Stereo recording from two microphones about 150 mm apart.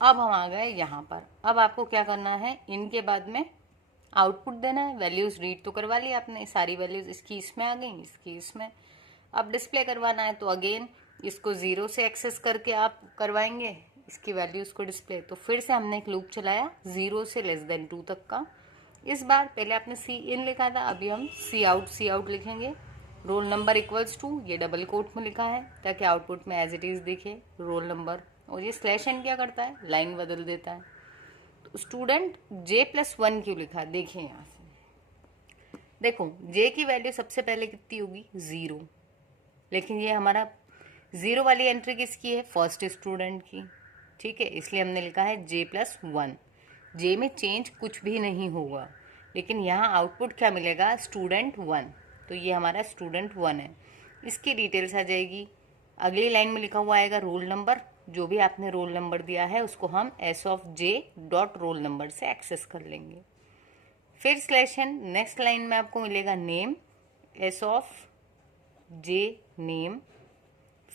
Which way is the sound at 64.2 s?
50° right (ahead or behind).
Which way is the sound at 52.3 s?
50° right (ahead or behind).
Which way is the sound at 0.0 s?
40° right (ahead or behind).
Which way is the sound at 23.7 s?
35° right (ahead or behind).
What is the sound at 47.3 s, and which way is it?
A woman's voice, 70° right (ahead or behind).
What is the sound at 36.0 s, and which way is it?
A woman's voice, 60° right (ahead or behind).